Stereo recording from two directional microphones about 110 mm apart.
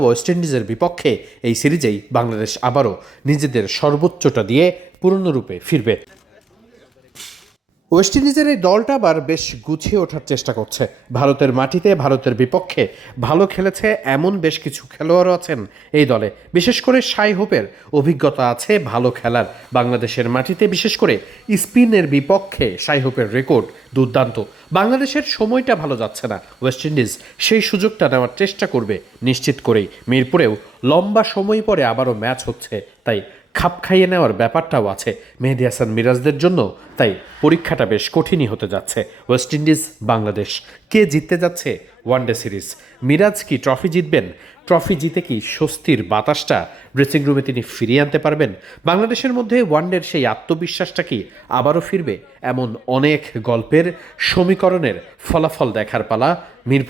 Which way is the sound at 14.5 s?
15° right (ahead or behind).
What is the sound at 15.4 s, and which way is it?
Speech, 10° right (ahead or behind).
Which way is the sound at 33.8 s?
15° left (ahead or behind).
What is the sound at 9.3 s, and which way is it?
Speech, 25° right (ahead or behind).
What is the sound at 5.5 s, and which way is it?
Speech, 15° right (ahead or behind).